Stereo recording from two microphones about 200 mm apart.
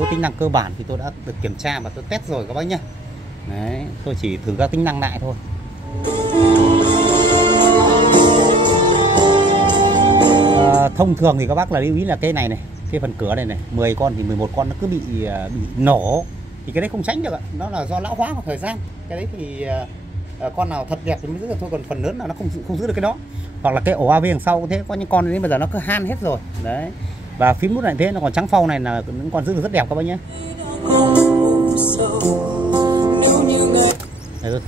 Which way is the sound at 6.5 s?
10° left (ahead or behind).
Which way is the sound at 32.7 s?
20° right (ahead or behind).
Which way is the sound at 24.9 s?
5° left (ahead or behind).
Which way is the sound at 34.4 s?
20° right (ahead or behind).